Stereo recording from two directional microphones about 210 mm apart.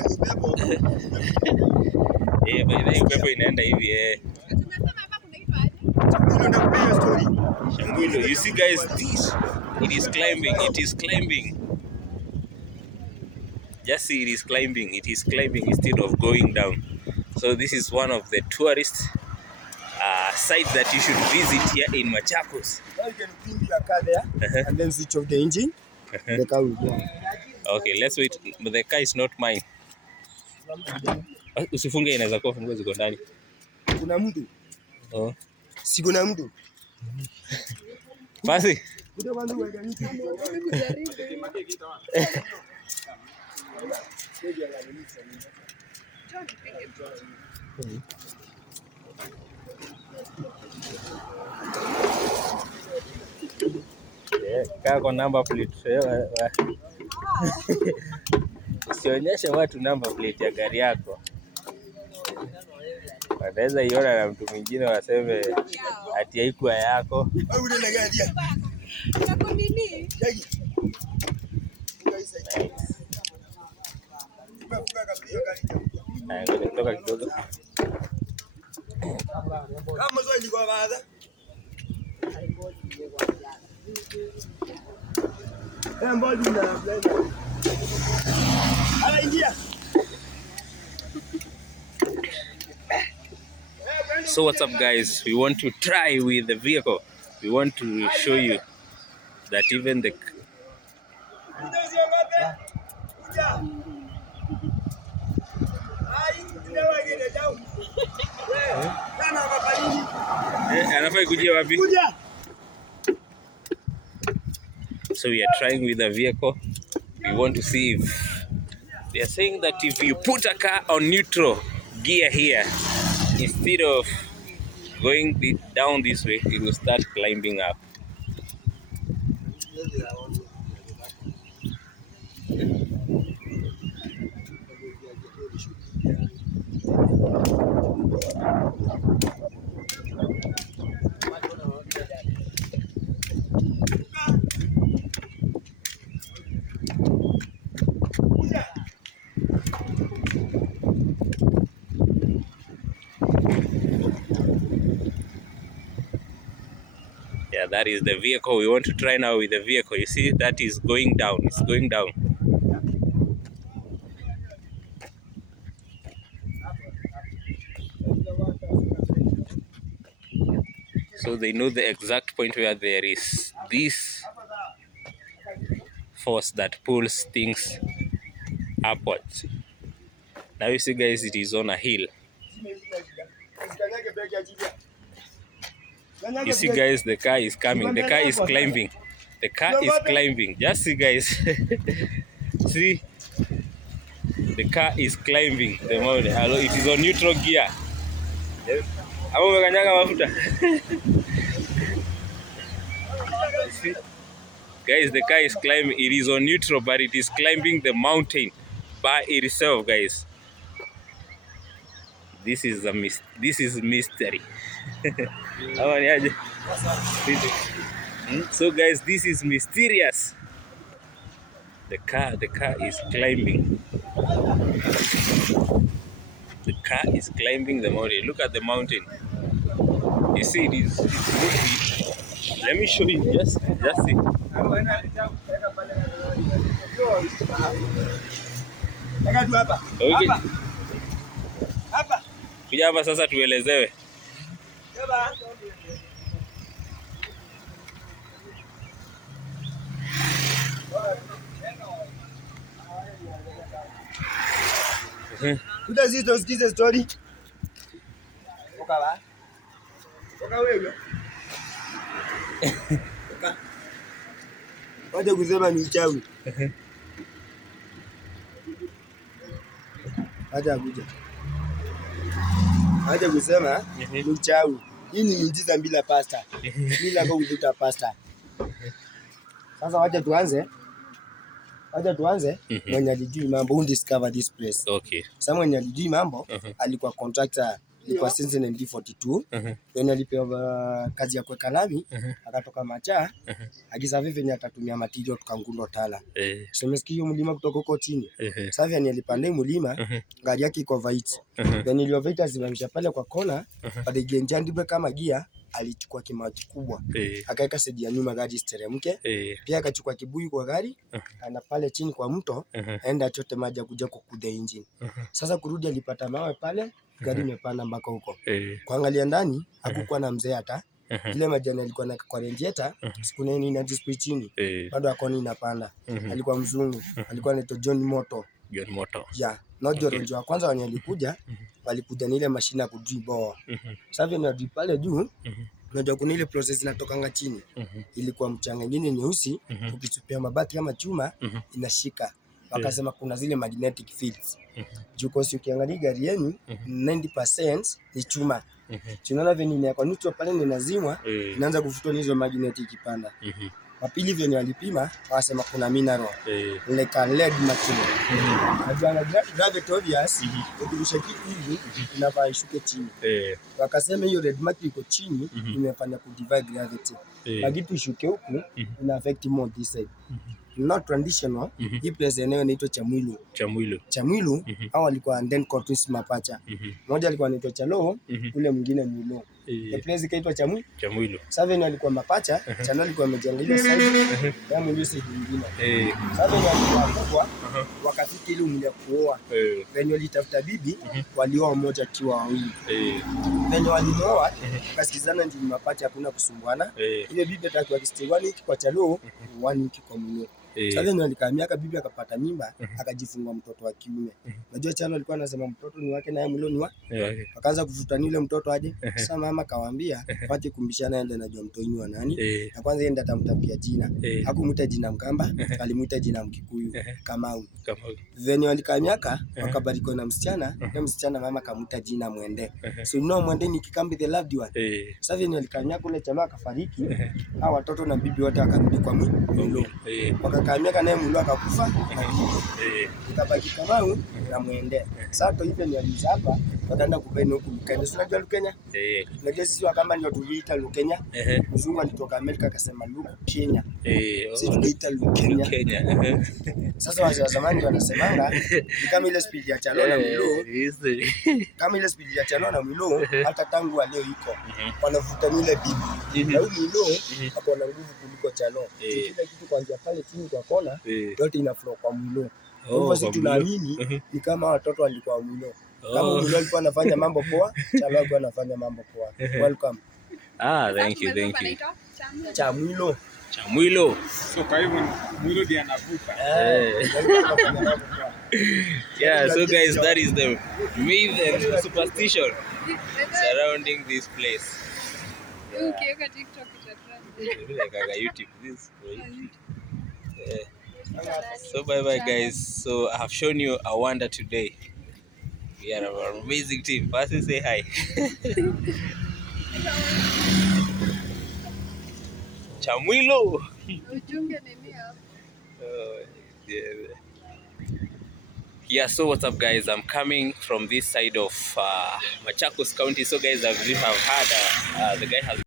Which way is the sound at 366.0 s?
30° left (ahead or behind).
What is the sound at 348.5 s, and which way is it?
Speech, 10° left (ahead or behind).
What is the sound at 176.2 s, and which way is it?
Speech, 15° left (ahead or behind).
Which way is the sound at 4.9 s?
40° right (ahead or behind).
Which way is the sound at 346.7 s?
5° left (ahead or behind).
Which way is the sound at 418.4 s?
30° left (ahead or behind).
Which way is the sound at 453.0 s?
10° left (ahead or behind).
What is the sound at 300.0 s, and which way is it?
Speech, 15° left (ahead or behind).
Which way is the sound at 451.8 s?
75° left (ahead or behind).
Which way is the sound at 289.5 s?
5° left (ahead or behind).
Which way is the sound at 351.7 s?
Centre (ahead or behind).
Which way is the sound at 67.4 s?
50° right (ahead or behind).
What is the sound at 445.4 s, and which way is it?
Speech, 30° left (ahead or behind).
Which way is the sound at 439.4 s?
45° left (ahead or behind).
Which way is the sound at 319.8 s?
5° left (ahead or behind).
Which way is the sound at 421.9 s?
30° left (ahead or behind).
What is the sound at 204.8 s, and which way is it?
Speech, 5° left (ahead or behind).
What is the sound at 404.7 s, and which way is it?
Speech, 35° left (ahead or behind).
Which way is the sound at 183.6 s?
10° right (ahead or behind).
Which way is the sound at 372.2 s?
30° left (ahead or behind).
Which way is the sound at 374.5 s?
15° left (ahead or behind).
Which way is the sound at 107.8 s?
65° left (ahead or behind).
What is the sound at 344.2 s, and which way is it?
Speech, 5° left (ahead or behind).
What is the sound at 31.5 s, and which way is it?
Speech, 30° left (ahead or behind).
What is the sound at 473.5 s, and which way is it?
Speech, 5° left (ahead or behind).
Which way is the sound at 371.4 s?
20° left (ahead or behind).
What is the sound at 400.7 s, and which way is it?
Speech, 20° left (ahead or behind).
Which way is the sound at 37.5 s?
20° left (ahead or behind).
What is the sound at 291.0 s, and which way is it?
Speech, 40° left (ahead or behind).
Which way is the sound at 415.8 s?
30° left (ahead or behind).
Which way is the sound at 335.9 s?
70° left (ahead or behind).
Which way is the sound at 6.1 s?
85° left.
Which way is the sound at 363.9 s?
30° left (ahead or behind).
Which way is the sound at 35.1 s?
35° left (ahead or behind).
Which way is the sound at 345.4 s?
25° left (ahead or behind).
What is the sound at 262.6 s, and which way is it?
Speech, 30° left (ahead or behind).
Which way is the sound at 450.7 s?
5° left (ahead or behind).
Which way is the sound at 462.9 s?
5° left (ahead or behind).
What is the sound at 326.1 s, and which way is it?
Speech, 5° left (ahead or behind).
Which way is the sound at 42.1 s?
5° left (ahead or behind).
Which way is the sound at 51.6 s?
10° right (ahead or behind).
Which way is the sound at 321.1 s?
5° left (ahead or behind).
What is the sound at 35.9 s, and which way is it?
Speech, 60° left (ahead or behind).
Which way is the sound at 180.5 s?
15° left (ahead or behind).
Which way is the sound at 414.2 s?
20° left (ahead or behind).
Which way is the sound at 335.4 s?
10° left (ahead or behind).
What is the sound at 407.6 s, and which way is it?
Speech, 40° left (ahead or behind).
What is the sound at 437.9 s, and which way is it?
Speech, 55° left (ahead or behind).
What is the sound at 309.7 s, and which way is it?
Speech, 20° left (ahead or behind).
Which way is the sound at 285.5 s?
30° left (ahead or behind).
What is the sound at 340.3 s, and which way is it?
Speech, 20° left (ahead or behind).